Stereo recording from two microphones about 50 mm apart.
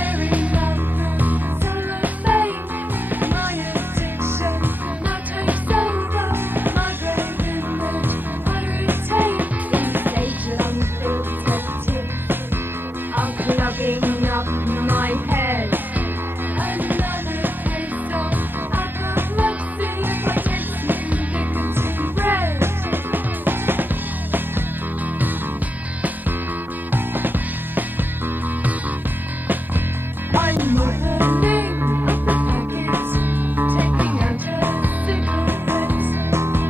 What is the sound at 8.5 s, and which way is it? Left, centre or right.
Music, right.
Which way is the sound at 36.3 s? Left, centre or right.
Right.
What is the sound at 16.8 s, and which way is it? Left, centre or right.
Music, right.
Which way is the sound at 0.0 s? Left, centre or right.
Right.